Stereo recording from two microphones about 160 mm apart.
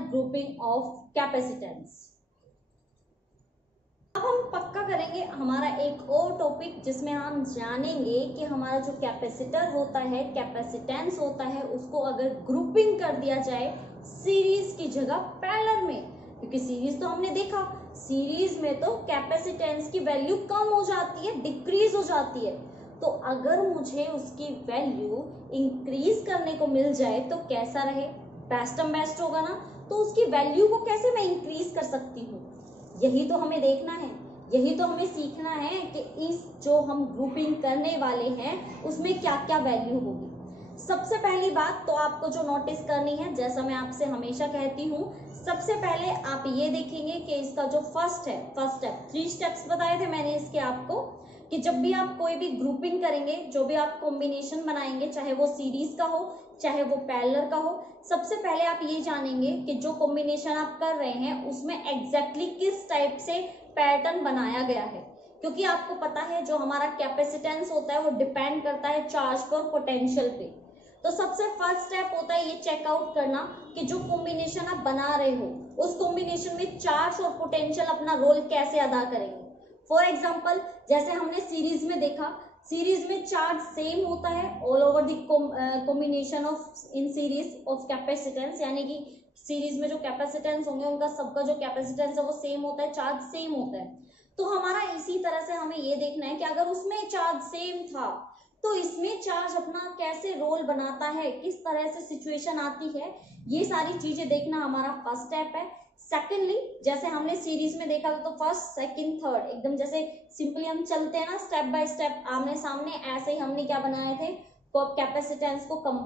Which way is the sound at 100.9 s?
20° left (ahead or behind).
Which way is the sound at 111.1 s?
5° left (ahead or behind).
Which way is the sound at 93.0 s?
10° right (ahead or behind).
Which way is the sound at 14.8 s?
5° right (ahead or behind).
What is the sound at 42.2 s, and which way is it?
A woman's voice, centre (ahead or behind).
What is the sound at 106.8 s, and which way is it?
A woman's voice, 25° left (ahead or behind).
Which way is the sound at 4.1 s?
Centre (ahead or behind).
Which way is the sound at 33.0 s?
15° left (ahead or behind).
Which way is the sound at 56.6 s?
5° right (ahead or behind).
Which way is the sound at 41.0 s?
15° left (ahead or behind).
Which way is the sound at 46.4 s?
5° right (ahead or behind).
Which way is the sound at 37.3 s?
25° left (ahead or behind).